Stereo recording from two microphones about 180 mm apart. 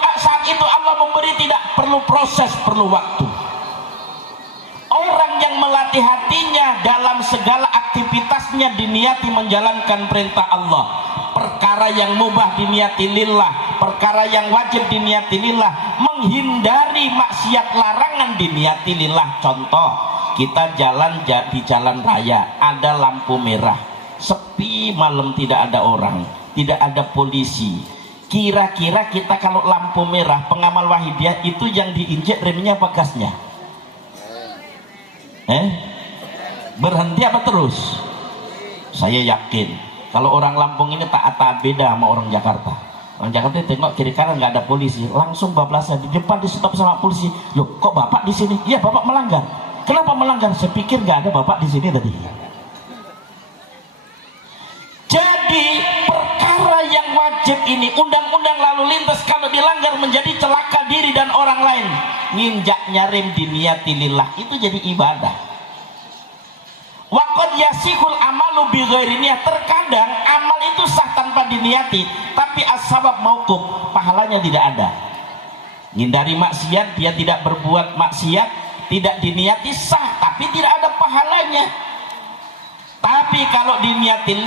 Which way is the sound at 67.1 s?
35° right (ahead or behind).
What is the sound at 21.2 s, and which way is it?
A man's voice, 35° right (ahead or behind).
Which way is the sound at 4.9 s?
35° right (ahead or behind).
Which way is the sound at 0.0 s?
35° right (ahead or behind).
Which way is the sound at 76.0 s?
35° right (ahead or behind).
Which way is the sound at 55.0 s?
35° right (ahead or behind).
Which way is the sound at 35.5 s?
35° right (ahead or behind).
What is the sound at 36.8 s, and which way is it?
A man's voice, 35° right (ahead or behind).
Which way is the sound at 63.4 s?
35° right (ahead or behind).